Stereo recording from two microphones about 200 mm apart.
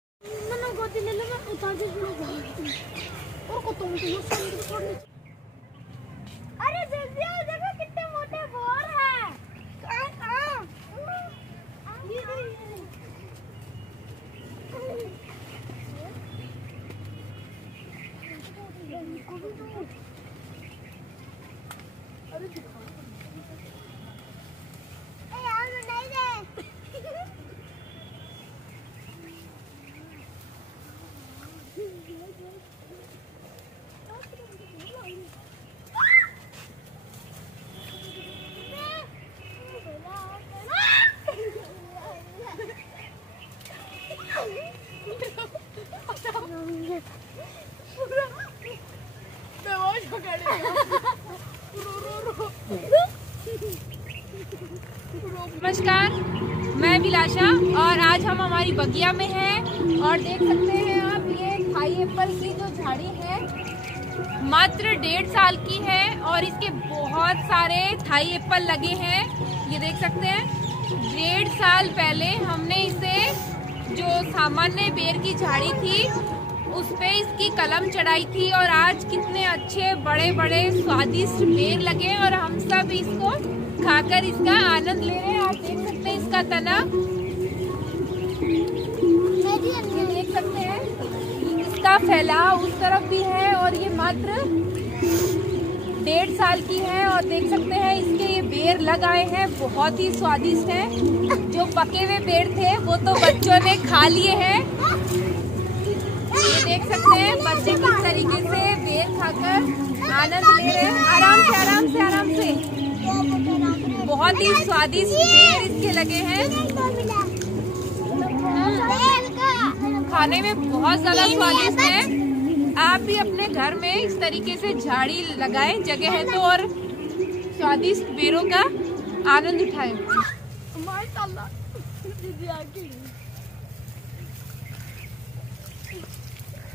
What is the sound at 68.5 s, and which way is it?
A woman's voice, centre (ahead or behind).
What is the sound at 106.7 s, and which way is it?
Speech, 5° right (ahead or behind).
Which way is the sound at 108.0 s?
15° right (ahead or behind).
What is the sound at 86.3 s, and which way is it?
A woman's voice, centre (ahead or behind).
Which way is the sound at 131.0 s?
15° left (ahead or behind).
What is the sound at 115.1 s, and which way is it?
A child's voice, 5° left (ahead or behind).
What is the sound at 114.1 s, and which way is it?
A woman's voice, 5° right (ahead or behind).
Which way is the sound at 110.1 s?
5° right (ahead or behind).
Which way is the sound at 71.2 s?
5° left (ahead or behind).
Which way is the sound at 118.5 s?
Centre (ahead or behind).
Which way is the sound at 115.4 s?
5° right (ahead or behind).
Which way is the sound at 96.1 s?
5° right (ahead or behind).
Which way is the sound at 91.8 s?
5° right (ahead or behind).